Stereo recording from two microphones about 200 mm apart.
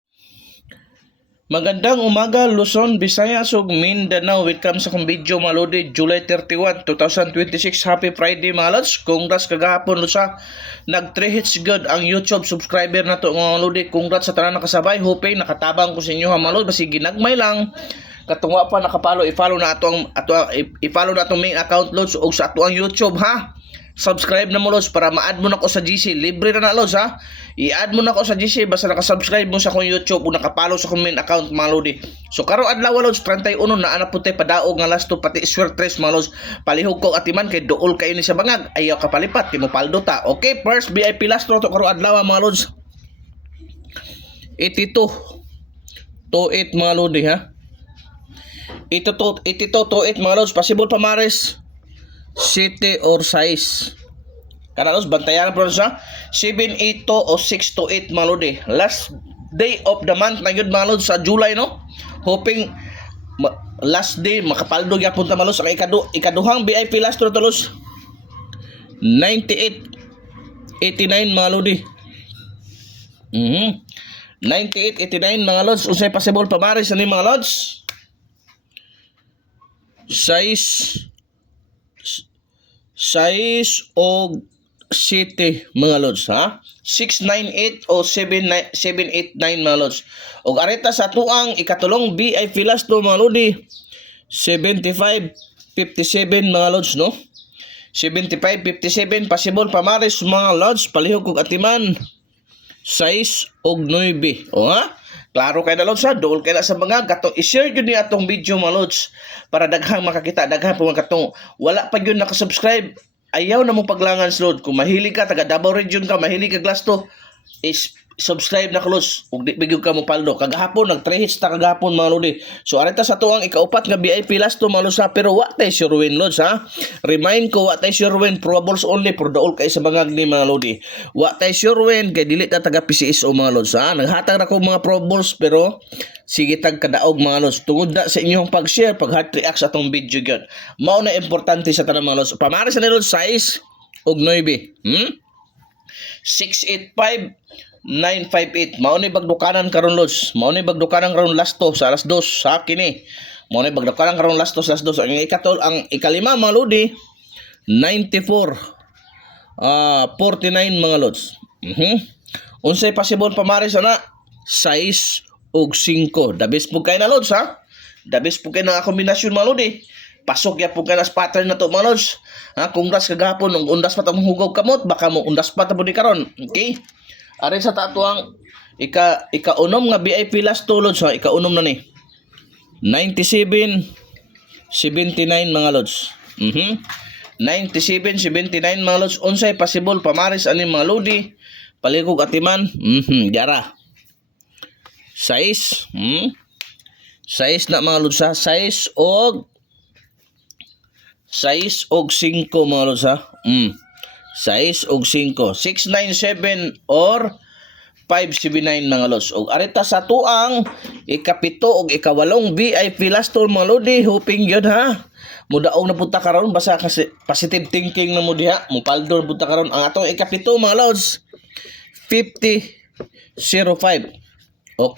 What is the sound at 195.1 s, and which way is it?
Speech, 40° right (ahead or behind).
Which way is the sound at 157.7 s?
45° right (ahead or behind).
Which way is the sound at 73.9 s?
20° right (ahead or behind).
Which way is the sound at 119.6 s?
15° right (ahead or behind).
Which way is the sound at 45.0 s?
50° right (ahead or behind).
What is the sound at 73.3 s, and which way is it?
Speech, 40° right (ahead or behind).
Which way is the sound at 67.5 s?
45° right (ahead or behind).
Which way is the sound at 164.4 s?
45° right (ahead or behind).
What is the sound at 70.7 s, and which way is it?
Speech, 40° right (ahead or behind).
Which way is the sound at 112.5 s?
15° right (ahead or behind).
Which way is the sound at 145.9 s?
20° right (ahead or behind).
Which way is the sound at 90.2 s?
25° right (ahead or behind).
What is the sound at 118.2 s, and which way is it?
Speech, 20° right (ahead or behind).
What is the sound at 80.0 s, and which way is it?
Speech, 45° right (ahead or behind).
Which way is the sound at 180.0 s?
30° right (ahead or behind).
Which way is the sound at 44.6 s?
50° right (ahead or behind).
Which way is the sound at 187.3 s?
25° right (ahead or behind).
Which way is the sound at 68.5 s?
50° right (ahead or behind).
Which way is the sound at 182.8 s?
40° right (ahead or behind).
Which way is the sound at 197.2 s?
45° right (ahead or behind).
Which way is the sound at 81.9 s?
35° right (ahead or behind).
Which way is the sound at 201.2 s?
25° right (ahead or behind).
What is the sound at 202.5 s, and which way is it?
Speech, 40° right (ahead or behind).